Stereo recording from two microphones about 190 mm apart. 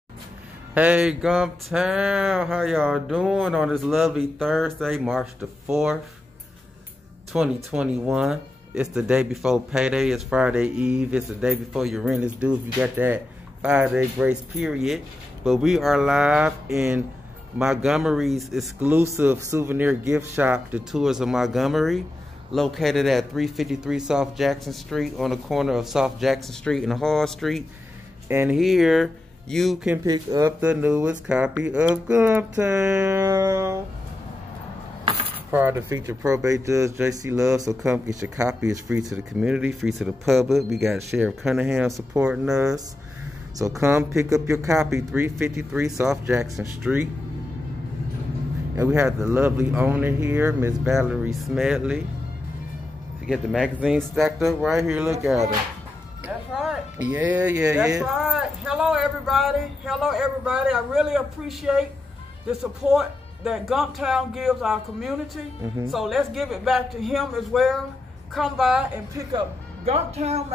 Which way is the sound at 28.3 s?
10° right (ahead or behind).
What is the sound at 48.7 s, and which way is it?
Speech, 15° right (ahead or behind).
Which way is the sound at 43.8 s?
10° right (ahead or behind).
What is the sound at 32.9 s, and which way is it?
Speech, 15° right (ahead or behind).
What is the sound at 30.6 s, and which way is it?
Speech, 5° right (ahead or behind).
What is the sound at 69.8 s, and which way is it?
A woman's voice, 35° right (ahead or behind).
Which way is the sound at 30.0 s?
20° right (ahead or behind).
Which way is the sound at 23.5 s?
Centre (ahead or behind).